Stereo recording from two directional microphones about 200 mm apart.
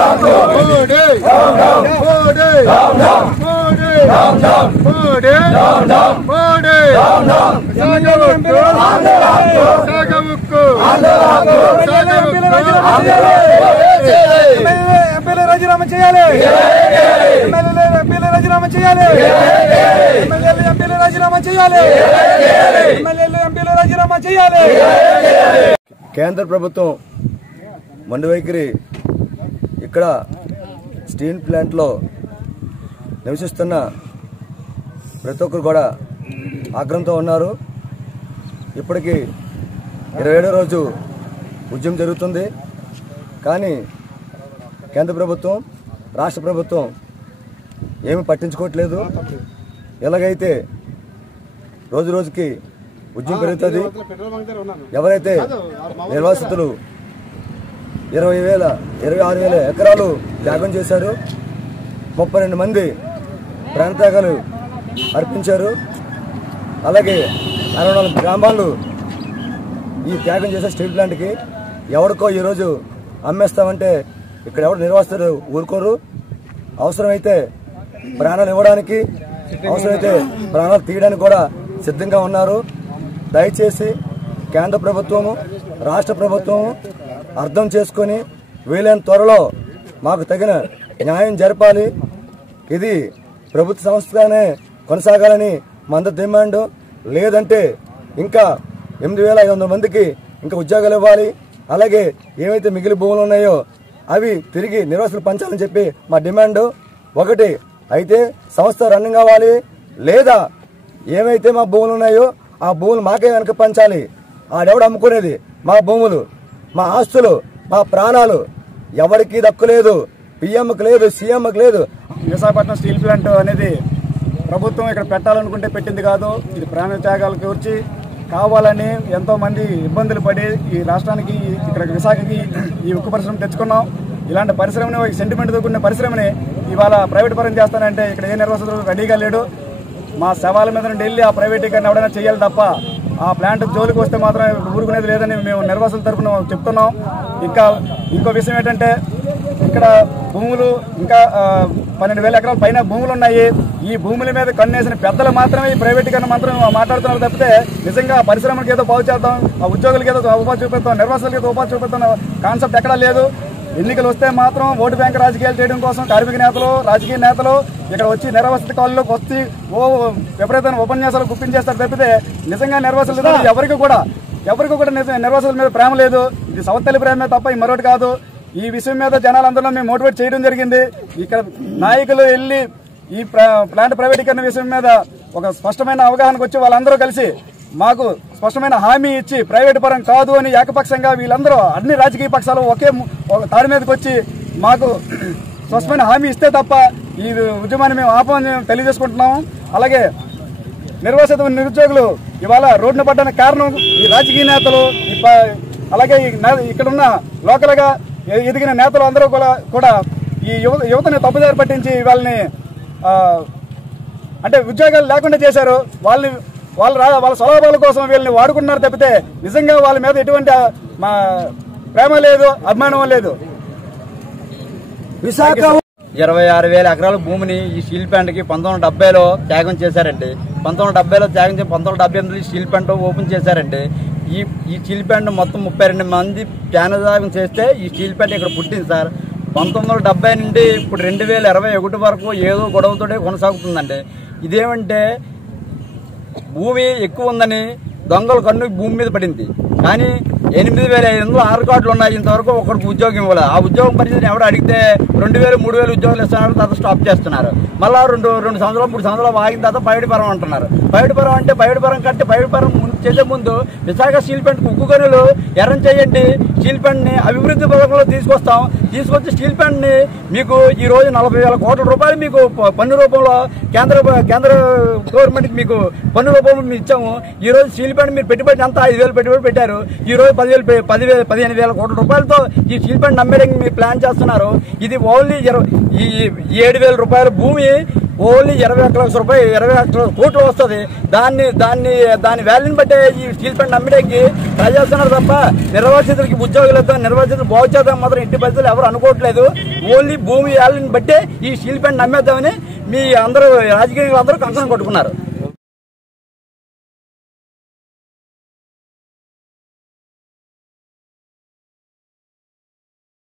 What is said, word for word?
Modi, Modi, Modi, Modi, Modi, Sagabukku, Sagabukku, MLA రాజీనామా చేయాలి, MLA ఎంపీల రాజీనామా చేయాలి, ఎమ్మెల్యేలు ఎంపీల రాజీనామా చేయాలి, ఎమ్మెల్యేలు ఎంపీల రాజీనామా చేయాలి. కేంద్ర ప్రభుత్వం మండి వైఖరి ఇక్కడ స్టీల్ ప్లాంట్లో నివసిస్తున్న ప్రతి ఒక్కరు కూడా ఆగ్రహంతో ఉన్నారు. ఇప్పటికీ ఇరవై ఏడో రోజు ఉద్యమం జరుగుతుంది. కానీ కేంద్ర ప్రభుత్వం రాష్ట్ర ప్రభుత్వం ఏమీ పట్టించుకోవట్లేదు. ఎలాగైతే రోజు రోజుకి ఉద్యమం పెరుగుతుంది. ఎవరైతే నిర్వాసితులు ఇరవై వేల ఇరవై ఆరు వేల ఎకరాలు త్యాగం చేశారు, ముప్పై రెండు మంది ప్రాణత్యాగాలు అర్పించారు, అలాగే అరవై నాలుగు గ్రామాలు ఈ త్యాగం చేసే స్టీల్ ప్లాంట్కి ఎవరికో ఈరోజు అమ్మేస్తామంటే ఇక్కడ ఎవరు నిర్వాసితులు ఊరుకోరు. అవసరమైతే ప్రాణాలు ఇవ్వడానికి, అవసరమైతే ప్రాణాలు తీయడానికి కూడా సిద్ధంగా ఉన్నారు. దయచేసి కేంద్ర ప్రభుత్వము రాష్ట్ర ప్రభుత్వము అర్థం చేసుకుని వీలైన త్వరలో మాకు తగిన న్యాయం జరపాలి. ఇది ప్రభుత్వ సంస్థగానే కొనసాగాలని మంద డిమాండ్. లేదంటే ఇంకా ఎనిమిది వేల ఐదు వందల మందికి ఇంకా ఉద్యోగాలు ఇవ్వాలి. అలాగే ఏవైతే మిగిలి భూములు ఉన్నాయో అవి తిరిగి నిర్వాసితులు పంచాలని చెప్పి మా డిమాండ్. ఒకటి అయితే సంస్థ రన్నింగ్ అవ్వాలి, లేదా ఏవైతే మా భూములు ఉన్నాయో ఆ భూములు మాకే వెనక పంచాలి. ఆడెవడు అమ్ముకునేది మా భూములు, మా ఆస్తులు, మా ప్రాణాలు ఎవరికి దక్కులేదు. పిఎంకి లేదు, సీఎంకి లేదు. విశాఖపట్నం స్టీల్ ప్లాంట్ అనేది ప్రభుత్వం ఇక్కడ పెట్టాలనుకుంటే పెట్టింది కాదు. ఇది ప్రాణ త్యాగాలకు వచ్చి కావాలని ఎంతో మంది ఇబ్బందులు పడి ఈ రాష్ట్రానికి ఇక్కడ విశాఖకి ఈ ఉక్కు పరిశ్రమ తెచ్చుకున్నాం. ఇలాంటి పరిశ్రమని సెంటిమెంట్తో కూడిన పరిశ్రమని ఇవాళ ప్రైవేట్ పరం చేస్తానంటే ఇక్కడ ఏ నిర్వాసితులు రెడీగా లేడు. మా సవాల మీద నుండి వెళ్ళి ఆ ప్రైవేటీకరణ ఎవడైనా చేయాలి తప్ప ఆ ప్లాంట్ జోలికి వస్తే మాత్రం ఊరుకునేది లేదని మేము నిర్వాసుల తరఫున చెప్తున్నాం. ఇంకా ఇంకో విషయం ఏంటంటే ఇక్కడ భూములు ఇంకా పన్నెండు వేల ఎకరాల పైన భూములు ఉన్నాయి. ఈ భూముల మీద కన్నేసిన పెద్దలు మాత్రమే ఈ ప్రైవేటీకరణ మాత్రం మాట్లాడుతున్నారు తప్పితే నిజంగా పరిశ్రమలకు ఏదో బాగు చేద్దాం, ఆ ఉద్యోగులకి ఏదో ఉపాధి చూపిస్తాం, నిర్వాసులకి ఏదో ఉపాధి చూపిస్తాం కాన్సెప్ట్ ఎక్కడా లేదు. ఎన్నికలు వస్తే మాత్రం ఓటు బ్యాంక్ రాజకీయాలు చేయడం కోసం కార్మిక నేతలు, రాజకీయ నేతలు ఇక్కడ వచ్చి నిర్వాసిత కాలంలోకి వచ్చి ఓ విపరీతమైన ఉపన్యాసాలు గుప్పించేస్తారు తప్పితే నిజంగా నిర్వాసితులు ఎవరికి కూడా ఎవరికి కూడా నిర్వాసితుల మీద ప్రేమ లేదు. ఇది సవత్తల్లి ప్రేమే తప్ప మరొకటి కాదు. ఈ విషయం మీద జనాలందరూ మేము మోటివేట్ చేయడం జరిగింది. ఇక్కడ నాయకులు వెళ్లి ఈ ప్లాంట్ ప్రైవేటీకరణ విషయం మీద ఒక స్పష్టమైన అవగాహనకు వచ్చి వాళ్ళందరూ కలిసి మాకు స్పష్టమైన హామీ ఇచ్చి ప్రైవేట్ పరం కాదు అని ఏకపక్షంగా వీళ్ళందరూ అన్ని రాజకీయ పక్షాలు ఒకే తాడి మీదకి వచ్చి మాకు స్పష్టమైన హామీ ఇస్తే తప్ప ఈ ఉద్యమాన్ని మేము ఆపమని తెలియజేసుకుంటున్నాము. అలాగే నిర్వాసిత నిరుద్యోగులు ఇవాళ రోడ్డున పడ్డానికి కారణం ఈ రాజకీయ నేతలు, అలాగే ఇక్కడున్న లోకల్ గా ఎదిగిన నేతలు అందరూ కూడా ఈ యువత యువతని తప్పుదారి పట్టించి వాళ్ళని అంటే ఉద్యోగాలు లేకుండా చేశారు. వాళ్ళని వాళ్ళ వాళ్ళ స్వలాభాల కోసం వీళ్ళని వాడుకుంటున్నారు తప్పితే నిజంగా వాళ్ళ మీద ఎటువంటి మా ప్రేమ లేదు, అభిమానం లేదు. విశాఖ ఇరవై ఆరు వేల ఎకరాల భూమిని ఈ స్టీల్ ప్లాంట్ కి పంతొమ్మిది వందల డెబ్బైలో త్యాగం చేశారండి. పంతొమ్మిది వందల డెబ్బైలో త్యాగం చేసి పంతొమ్మిది వందల డెబ్బై ఎనిమిది స్టీల్ ప్లాంట్ ఓపెన్ చేశారండి. ఈ ఈ స్టీల్ ప్లాంట్ మొత్తం ముప్పై రెండు మంది త్యాగం చేస్తే ఈ స్టీల్ ప్లాంట్ ఇక్కడ పుట్టింది సార్. పంతొమ్మిది వందల డెబ్బై నుండి ఇప్పుడు రెండు వేల ఇరవై ఒకటి వరకు ఏదో గొడవతోటే కొనసాగుతుందండి. ఇదేమంటే భూమి ఎక్కువ ఉందని దొంగల కన్ను భూమి మీద పడింది. కానీ ఎనిమిది వేల ఐదు వందల ఆరు కార్డులు ఉన్నాయి. ఇంతవరకు ఒకరికి ఉద్యోగం ఇవ్వాలి. ఆ ఉద్యోగం పరిస్థితిని ఎవరు అడిగితే రెండు వేలు మూడు వేలు ఉద్యోగాలు ఇస్తున్నారు, తర్వాత స్టాప్ చేస్తున్నారు. మళ్ళా రెండు రెండు సంవత్సరాలు మూడు సంవత్సరాలు ఆగిన తర్వాత ప్రైవేట్ పరం అంటున్నారు. ప్రైవేట్ పరం అంటే ప్రైవేట్ పరం కంటే ప్రైవేట్ పరం చేసే ముందు విశాఖ స్టీల్ ప్లాంట్ ఉక్కు గనులు ఎర్రం చేయండి. స్టీల్ ప్లాంట్ ని అభివృద్ధి పథకంలో తీసుకొస్తాం. తీసుకొచ్చి స్టీల్ ప్లాంట్ ని మీకు ఈ రోజు నలభై వేల కోట్ల రూపాయలు మీకు పన్ను రూపంలో కేంద్ర కేంద్ర గవర్నమెంట్ కి మీకు పన్ను రూపంలో మేము ఇచ్చాము. ఈ రోజు స్టీల్ ప్లాంట్ మీరు పెట్టుబడి అంతా ఐదు వేలు పెట్టుబడి పెట్టారు. ఈ రోజు పదివేలు పదివేల పదిహేను వేల కోట్ల రూపాయలతో ఈ స్టీల్ ప్లాంట్ నమ్మేయడానికి మీరు ప్లాన్ చేస్తున్నారు. ఇది ఓన్లీ ఈ ఏడు వేల రూపాయల భూమి ఓన్లీ ఇరవై ఒక్క లక్షల రూపాయలు ఇరవై లక్షల కోట్లు వస్తుంది. దాన్ని దాన్ని దాని వాల్యూని బట్టే ఈ స్టీల్ ప్లాంట్ నమ్మడానికి ట్రై చేస్తున్నారు తప్ప నిర్వాసితులకి ఉద్యోగులు ఇద్దాం, నిర్వాసితులు బాగు చేద్దాం మాత్రం ఇంటి పరిస్థితులు ఎవరు అనుకోవట్లేదు. ఓన్లీ భూమి వాల్యూని బట్టే ఈ స్టీల్ ప్లాంట్ నమ్మేద్దామని మీ అందరూ రాజకీయ అందరూ కంకణం కొట్టుకున్నారు.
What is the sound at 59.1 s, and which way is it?
A man's voice, centre (ahead or behind).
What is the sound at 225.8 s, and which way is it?
Speech, centre (ahead or behind).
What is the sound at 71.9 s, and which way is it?
A man's voice, 15° right (ahead or behind).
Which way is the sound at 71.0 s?
Centre (ahead or behind).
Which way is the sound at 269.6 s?
Centre (ahead or behind).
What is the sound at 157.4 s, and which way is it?
Speech, centre (ahead or behind).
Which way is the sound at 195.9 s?
10° left (ahead or behind).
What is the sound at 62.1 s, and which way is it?
A man's voice, 5° right (ahead or behind).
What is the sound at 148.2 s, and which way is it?
Speech, 5° left (ahead or behind).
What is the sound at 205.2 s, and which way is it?
A man's voice, 5° left (ahead or behind).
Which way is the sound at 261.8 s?
5° right (ahead or behind).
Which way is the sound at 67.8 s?
5° right (ahead or behind).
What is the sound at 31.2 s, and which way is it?
Speech, centre (ahead or behind).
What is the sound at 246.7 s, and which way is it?
Speech, 5° right (ahead or behind).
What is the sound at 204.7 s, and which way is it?
Speech, 30° left (ahead or behind).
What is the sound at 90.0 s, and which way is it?
A man's voice, 5° right (ahead or behind).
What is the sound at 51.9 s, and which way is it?
A man's voice, 5° right (ahead or behind).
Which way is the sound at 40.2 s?
Centre (ahead or behind).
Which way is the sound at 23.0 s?
30° right (ahead or behind).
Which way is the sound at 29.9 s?
5° right (ahead or behind).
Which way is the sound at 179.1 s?
5° left (ahead or behind).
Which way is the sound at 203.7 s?
30° left (ahead or behind).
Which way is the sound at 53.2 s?
30° left (ahead or behind).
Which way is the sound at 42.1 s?
5° right (ahead or behind).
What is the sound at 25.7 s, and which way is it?
Speech, 5° right (ahead or behind).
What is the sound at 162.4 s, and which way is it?
A man's voice, 5° left (ahead or behind).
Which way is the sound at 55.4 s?
20° left (ahead or behind).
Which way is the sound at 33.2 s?
Centre (ahead or behind).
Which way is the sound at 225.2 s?
15° right (ahead or behind).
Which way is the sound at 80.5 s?
10° right (ahead or behind).